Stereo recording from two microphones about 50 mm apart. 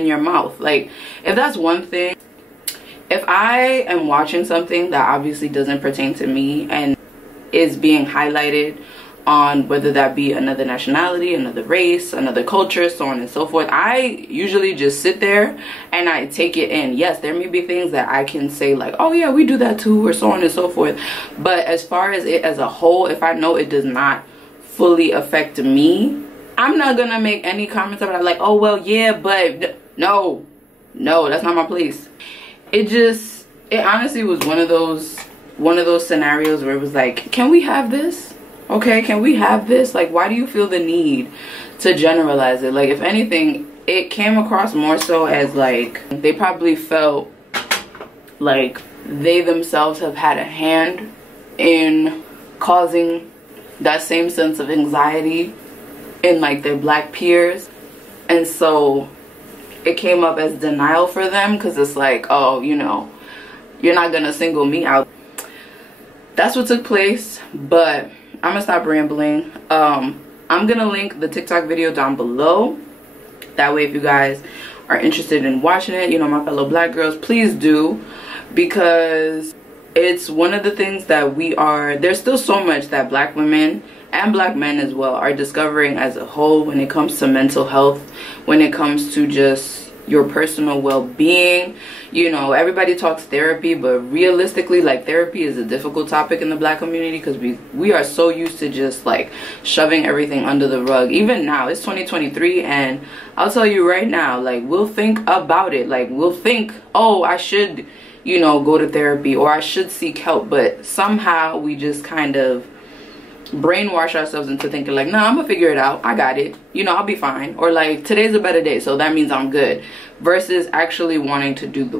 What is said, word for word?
in your mouth. Like, if that's one thing, if I am watching something that obviously doesn't pertain to me and is being highlighted on whether that be another nationality, another race, another culture, so on and so forth, I usually just sit there and I take it in. Yes, there may be things that I can say like, oh yeah, we do that too, or so on and so forth, but as far as it as a whole, if I know it does not fully affect me, I'm not gonna make any comments about it like, oh well, yeah, but no, no, that's not my place. It just, it honestly was one of those one of those scenarios where it was like, can we have this? Okay, can we have this? Like, why do you feel the need to generalize it? Like, if anything, it came across more so as like they probably felt like they themselves have had a hand in causing that same sense of anxiety in like their black peers, and so it came up as denial for them, because it's like, oh, you know, you're not gonna single me out. That's what took place. But I'm gonna stop rambling. um I'm gonna link the TikTok video down below, that way if you guys are interested in watching it, you know, my fellow black girls, please do, because it's one of the things that we are, there's still so much that black women and black men as well are discovering as a whole when it comes to mental health, when it comes to just your personal well-being. You know, everybody talks therapy, but realistically, like, therapy is a difficult topic in the black community, because we we are so used to just like shoving everything under the rug. Even now, it's twenty twenty-three, and I'll tell you right now, like, we'll think about it, like we'll think, oh, I should, you know, go to therapy, or I should seek help, but somehow we just kind of brainwash ourselves into thinking like, nah, I'm gonna figure it out, I got it, you know, I'll be fine, or like, today's a better day, so that means I'm good, versus actually wanting to do the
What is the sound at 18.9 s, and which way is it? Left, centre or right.
Speech, left.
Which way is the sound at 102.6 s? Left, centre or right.
Centre.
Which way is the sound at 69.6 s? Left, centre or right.
Centre.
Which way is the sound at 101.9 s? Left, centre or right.
Centre.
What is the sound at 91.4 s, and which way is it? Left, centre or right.
Speech, centre.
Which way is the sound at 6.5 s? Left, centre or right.
Centre.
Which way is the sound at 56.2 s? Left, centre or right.
Left.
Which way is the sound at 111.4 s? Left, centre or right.
Centre.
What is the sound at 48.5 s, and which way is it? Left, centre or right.
Speech, centre.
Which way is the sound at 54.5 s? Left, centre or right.
Centre.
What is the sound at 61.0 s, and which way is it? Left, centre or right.
Speech, left.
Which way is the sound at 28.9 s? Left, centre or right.
Left.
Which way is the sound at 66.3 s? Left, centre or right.
Centre.